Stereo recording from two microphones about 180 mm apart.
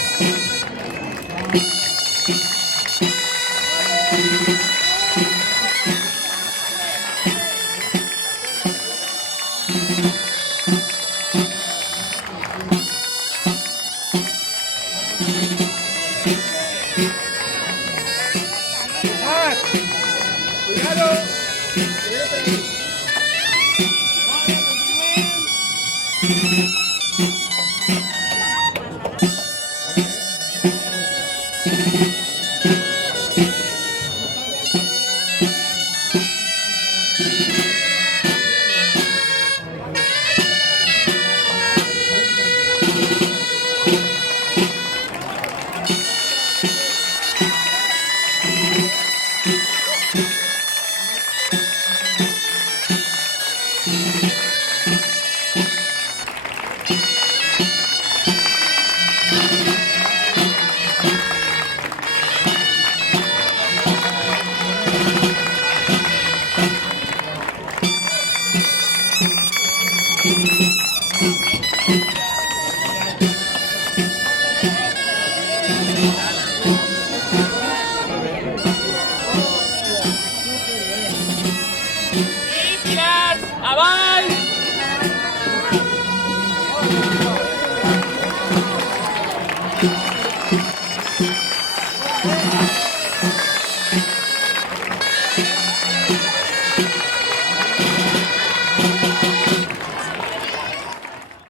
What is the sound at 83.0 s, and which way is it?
Music, 5° left (ahead or behind).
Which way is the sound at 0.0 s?
55° right (ahead or behind).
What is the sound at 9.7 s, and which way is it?
Bagpipes, 35° right (ahead or behind).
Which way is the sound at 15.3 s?
30° right (ahead or behind).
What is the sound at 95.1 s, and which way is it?
Bagpipes, 60° right (ahead or behind).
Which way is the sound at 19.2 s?
60° right (ahead or behind).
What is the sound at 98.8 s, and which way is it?
Music, 35° right (ahead or behind).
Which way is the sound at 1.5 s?
60° right (ahead or behind).